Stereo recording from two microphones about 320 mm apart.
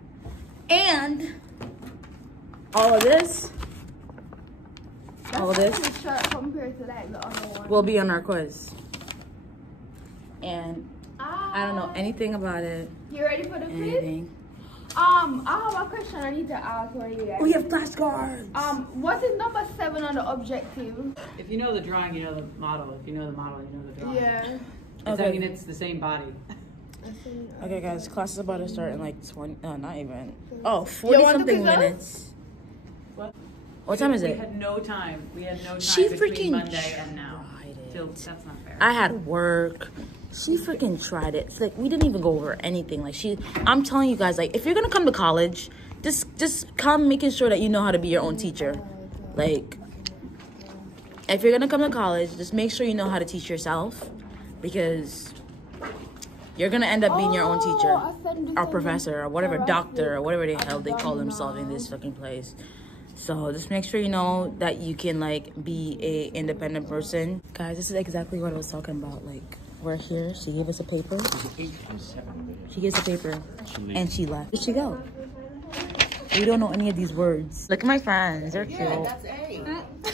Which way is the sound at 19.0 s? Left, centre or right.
Centre.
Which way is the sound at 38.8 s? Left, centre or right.
Centre.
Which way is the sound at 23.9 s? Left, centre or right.
Left.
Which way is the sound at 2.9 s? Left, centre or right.
Centre.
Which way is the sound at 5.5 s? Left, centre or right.
Centre.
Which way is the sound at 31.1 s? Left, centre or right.
Left.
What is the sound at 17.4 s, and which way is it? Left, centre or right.
A woman's voice, centre.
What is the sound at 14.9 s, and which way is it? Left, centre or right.
Speech, centre.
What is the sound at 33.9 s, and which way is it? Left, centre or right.
A woman's voice, centre.